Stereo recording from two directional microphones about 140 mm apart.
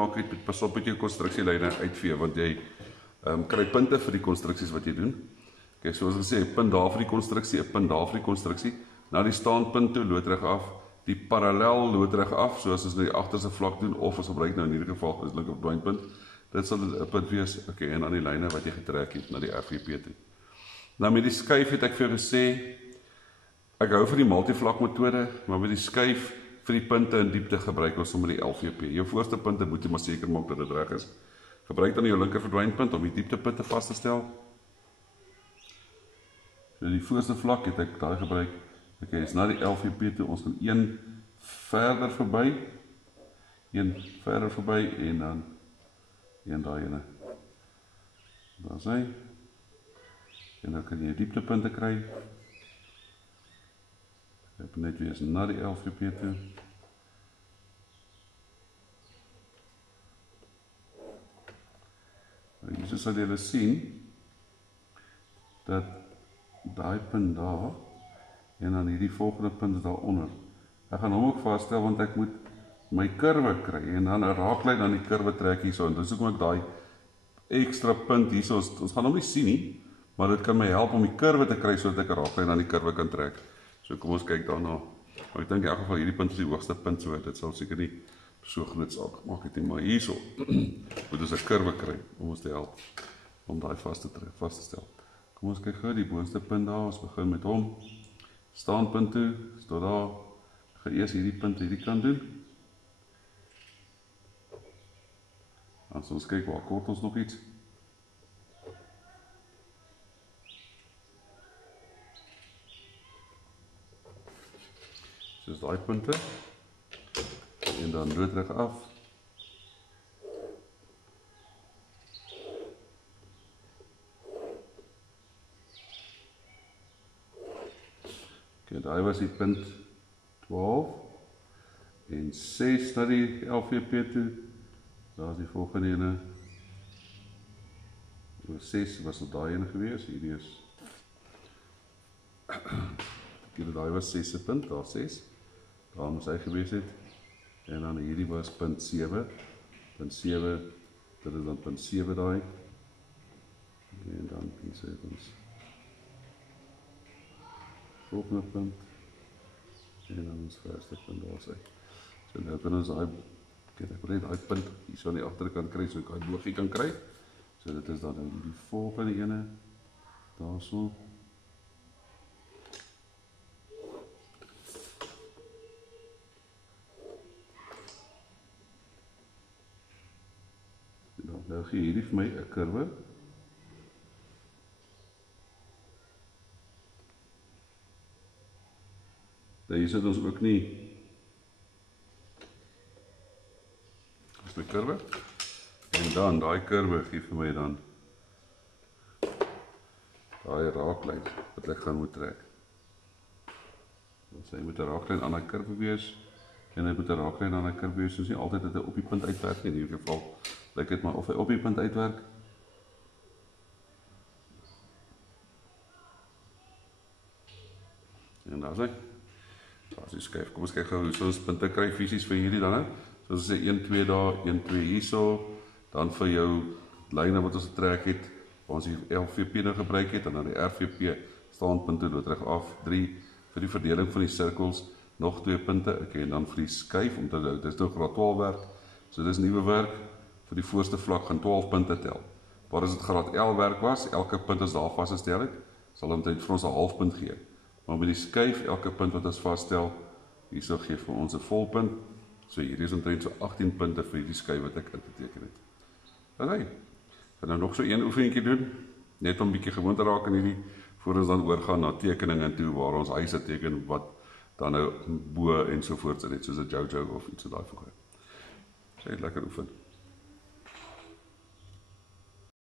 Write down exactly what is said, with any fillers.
het, moet pas op met jou konstruksielyne uitvee, want jy um, kry punte vir die konstruksies wat jy doen. Okay, soos gesê, 'n punt daar vir die konstruksie, 'n punt daar vir die konstruksie, na die staanpunt toe loodreg af, die parallel loodreg af, soos as ons die agterste vlak doen, of ons gebruik nou in hierdie geval is link op dwynpunt, dit sal 'n punt wees, okay, en aan die lyne wat jy getrek het na die F V P toe. Nou met die skuif het ek vir jou gesê, ek hou vir die multivlak metode, maar met die skuif vir die punte in diepte gebruik ons sommer die L V P. Jou voorste punte moet jy maar seker maak dat dit reg is. Gebruik dan jou linker verdwynpunt om die dieptepunte vas te stel. So die voorste vlak het ek daai gebruik. Okay, is na die L V P toe, ons gaan een verder verby, een verder verby en dan een daai ene. Daar is hy. En dan kan jy dieptepunte kry. Ek net weer eens na die L V P toe. En so sal julle sien dat daai punt daar en dan hierdie volgende punt daaronder. Ek gaan hom ook vasstel want ek moet my kurwe kry en dan 'n raaklyn aan die kurwe trek hierso en dis hoekom ek daai ekstra punt hierso, ons, ons gaan hom nie sien nie, maar dit kan my help om die kurwe te kry sodat ek 'n raaklyn aan die kurwe kan trek. So kom ons kyk daarna. Maar ek dink in elk geval hierdie punt is die hoogste punt, so dit sal seker nie so groot saak maak het nie, maar hierso moet ons 'n kurwe kry om ons te help om daai vas te trek, vas te stel. Kom ons kyk gou die boonste punt daar, ons begin met hom. Staanpunt toe, tot daar. Ek gaan eers hierdie punt hierdie kant doen. As ons kyk waar kort ons nog iets. Soos daai punte. En dan loodreg af. Okay, daai was die punt twaalf. En ses na die L V P toe. Daar is die volgende ene. ses was op daai ene gewees, hierdie is. Hierdie daai was ses punt, daar ses. Daar moes hy gewees het. En dan hierdie was punt sewe. Punt sewe, dit is dan punt sewe daai. En dan punt sewe. Volgende punt. En dan ons verste punt daar sy. So nou kan ons daai Kijk, ek wil net die punt hier so aan die agterkant kry, so ek die bogie kan kry. So dit is dan nou die volgende ene, daar so. Dan nou gee hierdie vir my 'n kurwe. Nou hier sit ons ook nie die kurwe, en dan daai kurwe gee vir my dan daai raaklyn wat ek gaan moet trek. Dus hy moet 'n raaklyn aan daai kurwe wees, en hy moet 'n raaklyn aan daai kurwe wees, soos nie altyd dat hy op die punt uitwerk nie, in hierdie geval lyk dit maar of hy op die punt uitwerk. En daar is hy. Daar is die skuif. Kom ons kyk gou hoe so ons punte kry fisies vir hierdie dan. So as jy een twee daar, een twee hierso, dan vir jou lyne wat ons getrek het, waar ons die L V P nou gebruik het, en dan die R V P staanpunte loodreg af, drie vir die verdeling van die sirkels, nog twee punte, okay, en dan vir die skuif, omdat dit is nou graad twaalf werk, so dis nuwe werk, vir die voorste vlak gaan twaalf punte tel. Waar as dit graad elf werk was, elke punt as daar vastgestel het, sal omtrent vir ons 'n half punt gee. Maar met die skuif, elke punt wat ons vasstel, hierso gee vir ons 'n volpunt. So hier is omtrent so agttien punte vir die skuif wat ek ingeteken het. Alright. Gaan nou nog so een oefeningkie doen, net om 'n bietjie gewoon te raak in hierdie, voor ons dan oorgaan na tekeninge toe, waar ons huise teken wat dan nou bo en so voort in het, soos 'n Jojo of iets so daai verkoop. So net lekker oefen.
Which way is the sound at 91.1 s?
10° left (ahead or behind).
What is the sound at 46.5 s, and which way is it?
Speech, 25° left (ahead or behind).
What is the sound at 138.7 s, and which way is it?
Speech, 5° left (ahead or behind).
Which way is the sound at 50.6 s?
25° left (ahead or behind).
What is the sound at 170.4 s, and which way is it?
Speech, 10° left (ahead or behind).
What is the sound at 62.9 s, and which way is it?
Speech, 25° left (ahead or behind).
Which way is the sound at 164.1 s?
10° left (ahead or behind).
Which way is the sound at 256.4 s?
20° left (ahead or behind).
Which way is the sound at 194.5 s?
10° left (ahead or behind).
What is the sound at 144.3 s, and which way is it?
Speech, 20° left (ahead or behind).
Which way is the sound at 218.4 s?
10° left (ahead or behind).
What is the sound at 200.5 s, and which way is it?
Speech, 35° left (ahead or behind).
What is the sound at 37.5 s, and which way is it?
A man's voice, 30° left (ahead or behind).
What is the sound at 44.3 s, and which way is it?
Speech, 30° left (ahead or behind).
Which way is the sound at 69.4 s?
15° left (ahead or behind).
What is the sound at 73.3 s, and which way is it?
A man's voice, 15° left (ahead or behind).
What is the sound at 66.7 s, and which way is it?
Speech, 20° left (ahead or behind).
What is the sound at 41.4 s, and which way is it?
Speech, 40° left (ahead or behind).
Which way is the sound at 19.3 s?
10° left (ahead or behind).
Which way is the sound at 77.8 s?
25° left (ahead or behind).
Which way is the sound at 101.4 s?
20° left (ahead or behind).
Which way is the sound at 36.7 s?
40° left (ahead or behind).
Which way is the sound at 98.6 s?
20° left (ahead or behind).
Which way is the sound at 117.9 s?
10° left (ahead or behind).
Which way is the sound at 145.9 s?
20° left (ahead or behind).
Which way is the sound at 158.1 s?
20° left (ahead or behind).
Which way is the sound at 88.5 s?
25° left (ahead or behind).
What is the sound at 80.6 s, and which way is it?
A man's voice, 20° left (ahead or behind).